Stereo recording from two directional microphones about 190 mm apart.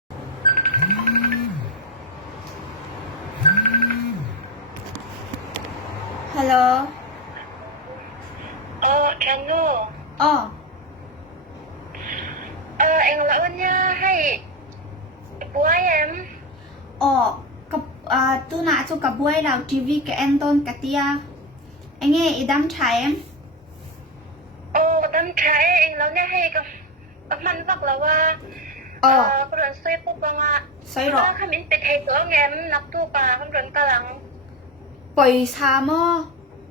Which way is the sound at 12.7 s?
45° right (ahead or behind).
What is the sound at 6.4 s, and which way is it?
A woman's voice, centre (ahead or behind).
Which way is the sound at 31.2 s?
45° right (ahead or behind).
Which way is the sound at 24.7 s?
45° right (ahead or behind).